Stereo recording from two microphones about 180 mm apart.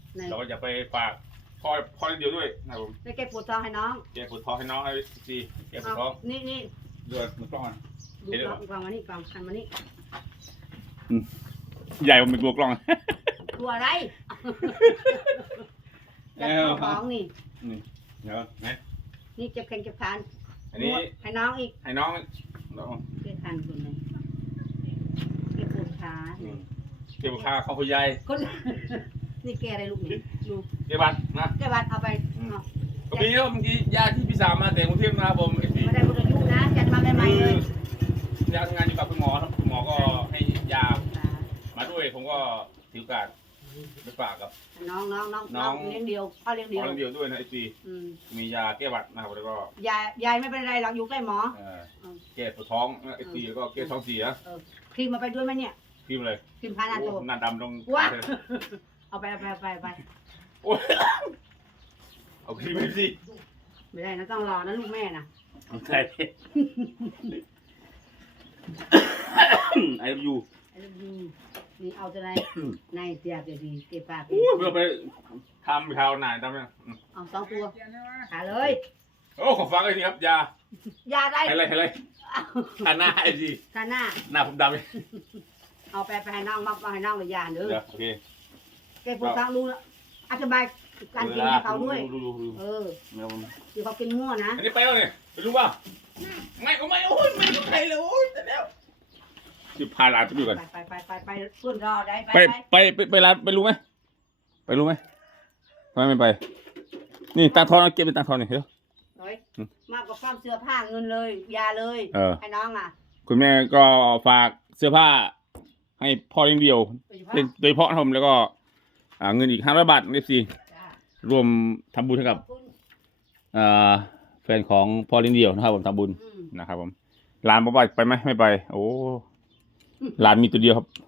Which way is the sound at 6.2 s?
5° left (ahead or behind).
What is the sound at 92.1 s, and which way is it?
Speech, 10° right (ahead or behind).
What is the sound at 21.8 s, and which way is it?
Speech, 15° right (ahead or behind).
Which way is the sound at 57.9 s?
Centre (ahead or behind).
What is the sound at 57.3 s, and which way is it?
Speech, 15° right (ahead or behind).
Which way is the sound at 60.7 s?
15° right (ahead or behind).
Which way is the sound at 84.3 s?
15° right (ahead or behind).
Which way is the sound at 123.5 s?
65° left (ahead or behind).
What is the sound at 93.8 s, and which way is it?
Speech, 10° left (ahead or behind).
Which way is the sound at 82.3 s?
Centre (ahead or behind).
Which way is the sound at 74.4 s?
10° right (ahead or behind).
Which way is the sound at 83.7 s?
Centre (ahead or behind).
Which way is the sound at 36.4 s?
Centre (ahead or behind).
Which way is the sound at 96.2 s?
50° right (ahead or behind).